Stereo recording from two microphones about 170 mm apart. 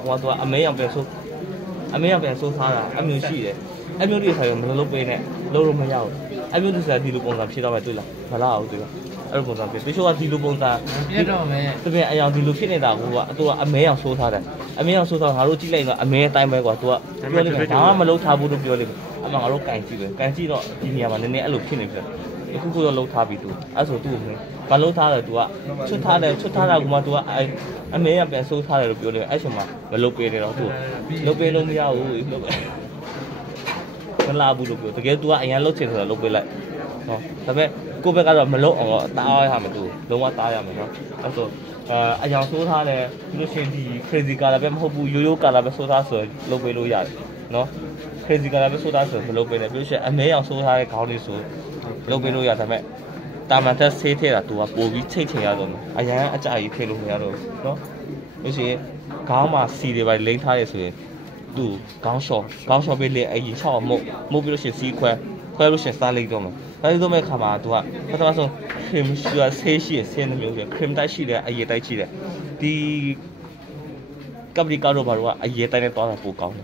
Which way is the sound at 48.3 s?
45° right (ahead or behind).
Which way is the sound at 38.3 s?
40° right (ahead or behind).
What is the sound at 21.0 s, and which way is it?
A man's voice, 30° right (ahead or behind).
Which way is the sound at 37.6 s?
40° right (ahead or behind).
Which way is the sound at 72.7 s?
85° right.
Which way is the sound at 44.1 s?
40° right (ahead or behind).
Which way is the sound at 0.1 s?
30° right (ahead or behind).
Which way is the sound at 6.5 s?
40° right (ahead or behind).